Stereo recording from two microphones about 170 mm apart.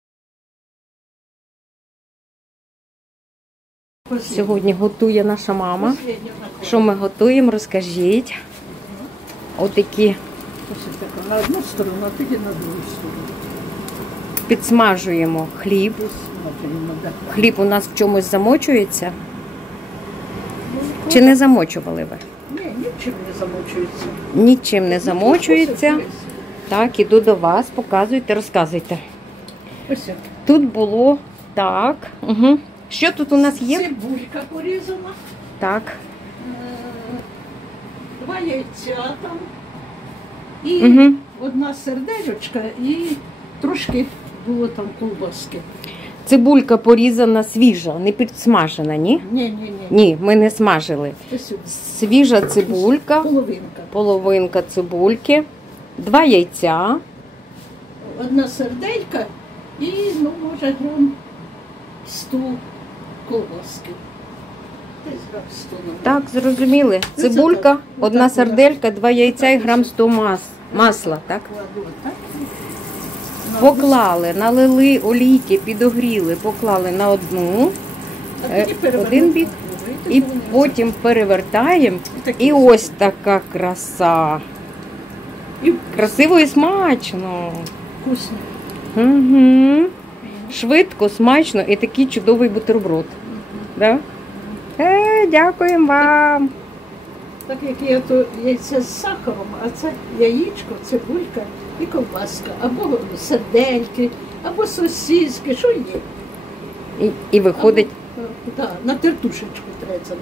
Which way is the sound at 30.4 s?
15° left (ahead or behind).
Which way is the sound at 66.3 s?
10° left (ahead or behind).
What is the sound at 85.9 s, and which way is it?
Speech, centre (ahead or behind).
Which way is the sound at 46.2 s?
Centre (ahead or behind).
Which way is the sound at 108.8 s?
20° left (ahead or behind).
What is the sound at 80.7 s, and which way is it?
Speech, 5° left (ahead or behind).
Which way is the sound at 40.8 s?
10° left (ahead or behind).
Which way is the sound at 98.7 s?
20° left (ahead or behind).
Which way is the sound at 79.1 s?
5° right (ahead or behind).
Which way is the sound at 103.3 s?
20° left (ahead or behind).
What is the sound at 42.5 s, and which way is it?
Speech, 25° left (ahead or behind).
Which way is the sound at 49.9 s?
5° right (ahead or behind).